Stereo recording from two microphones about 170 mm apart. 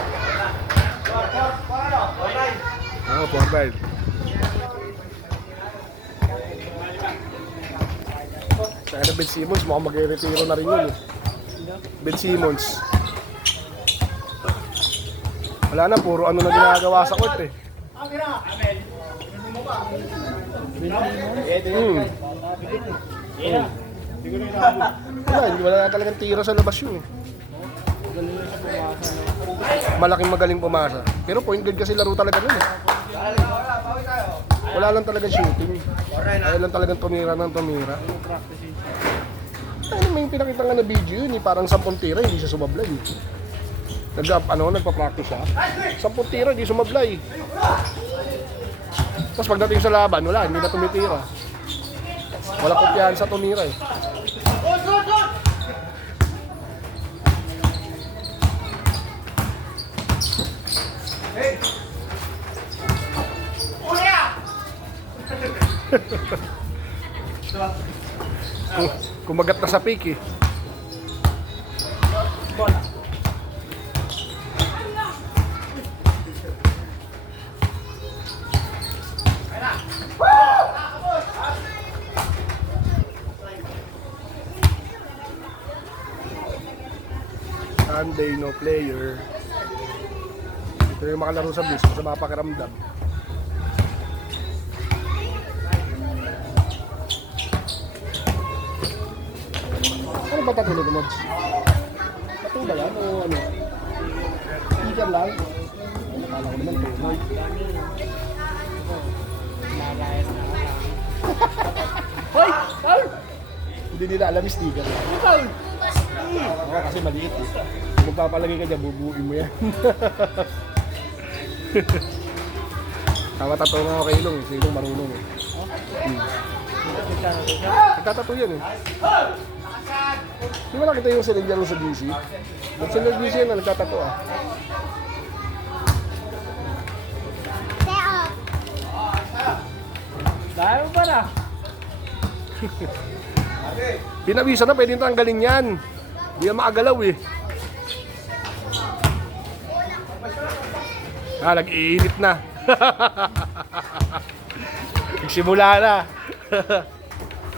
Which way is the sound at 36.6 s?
20° right (ahead or behind).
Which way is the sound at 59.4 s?
25° left (ahead or behind).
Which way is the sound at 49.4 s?
10° right (ahead or behind).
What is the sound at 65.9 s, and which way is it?
Speech, 10° right (ahead or behind).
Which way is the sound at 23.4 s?
40° right (ahead or behind).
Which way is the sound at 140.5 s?
50° right (ahead or behind).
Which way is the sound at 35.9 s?
85° right.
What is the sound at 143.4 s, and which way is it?
Basketball bounce, 35° left (ahead or behind).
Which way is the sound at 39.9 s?
20° right (ahead or behind).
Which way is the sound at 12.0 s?
20° right (ahead or behind).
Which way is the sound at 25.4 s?
25° right (ahead or behind).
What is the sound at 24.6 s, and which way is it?
Speech, 20° left (ahead or behind).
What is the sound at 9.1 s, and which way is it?
Speech, 20° right (ahead or behind).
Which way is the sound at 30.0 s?
15° right (ahead or behind).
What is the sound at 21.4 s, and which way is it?
Speech, 25° right (ahead or behind).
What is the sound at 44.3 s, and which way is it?
Speech, 20° right (ahead or behind).